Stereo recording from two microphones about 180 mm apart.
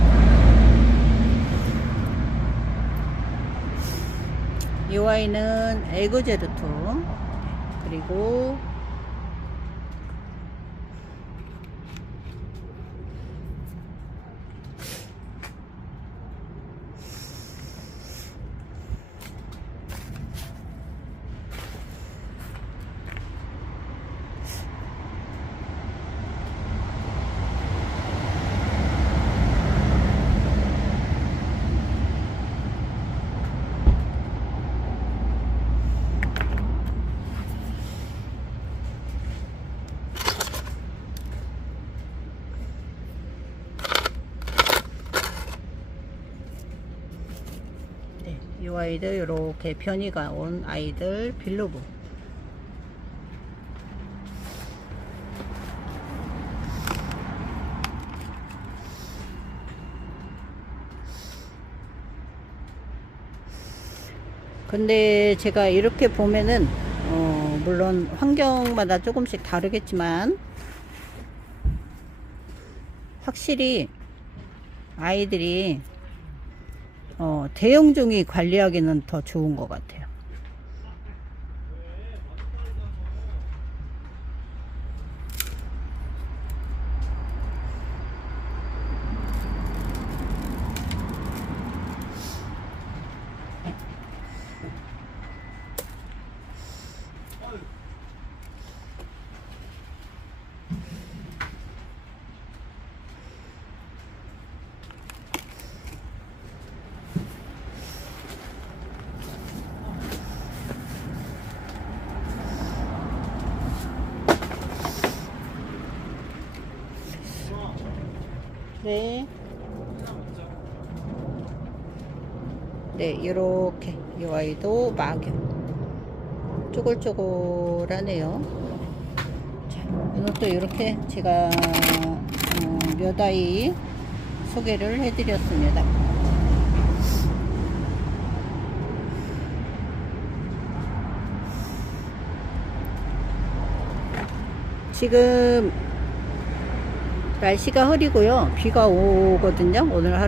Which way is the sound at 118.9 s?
20° right (ahead or behind).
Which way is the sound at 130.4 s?
10° right (ahead or behind).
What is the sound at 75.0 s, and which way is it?
Speech, 10° right (ahead or behind).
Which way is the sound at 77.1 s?
10° right (ahead or behind).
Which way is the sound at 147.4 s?
10° right (ahead or behind).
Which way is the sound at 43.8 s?
Centre (ahead or behind).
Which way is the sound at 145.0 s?
10° right (ahead or behind).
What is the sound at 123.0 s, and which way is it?
Speech, centre (ahead or behind).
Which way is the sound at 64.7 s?
5° right (ahead or behind).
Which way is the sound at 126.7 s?
Centre (ahead or behind).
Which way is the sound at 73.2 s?
15° right (ahead or behind).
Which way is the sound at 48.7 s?
5° left (ahead or behind).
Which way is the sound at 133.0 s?
5° right (ahead or behind).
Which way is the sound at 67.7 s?
10° right (ahead or behind).